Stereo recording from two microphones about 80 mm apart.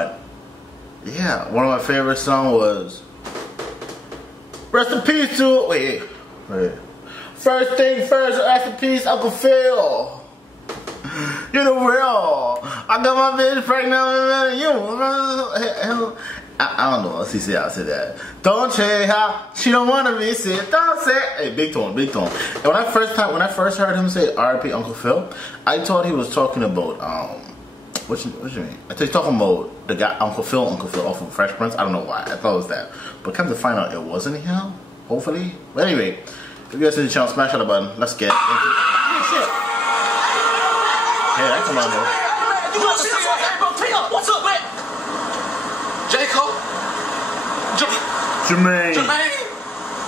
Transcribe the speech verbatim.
Yeah, one of my favorite songs was Rest in Peace to wait, wait. First thing first, rest in peace, Uncle Phil. You're the real. I got my bitch pregnant. You. I, I don't know. Let's see, see how I said that. Don't say how she don't wanna be sick. Don't say. Hey, big tone, big tone. And when I first time, when I first heard him say R I P Uncle Phil, I thought he was talking about um. What you, what you mean? I thought he was talking about the guy Uncle Phil, Uncle Phil off of Fresh Prince. I don't know why. I thought it was that, but come to find out, it wasn't him. Hopefully. But anyway, if you guys see the channel, smash that button. Let's get. Oh, shit. Hey, that come on though. What's up, man? J. Cole? J Jermaine. Jermaine.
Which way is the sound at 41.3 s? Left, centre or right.
Left.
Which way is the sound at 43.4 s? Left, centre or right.
Centre.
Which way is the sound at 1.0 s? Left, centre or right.
Centre.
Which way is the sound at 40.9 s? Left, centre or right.
Centre.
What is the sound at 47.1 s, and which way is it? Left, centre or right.
Vehicle, centre.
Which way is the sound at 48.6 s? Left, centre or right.
Centre.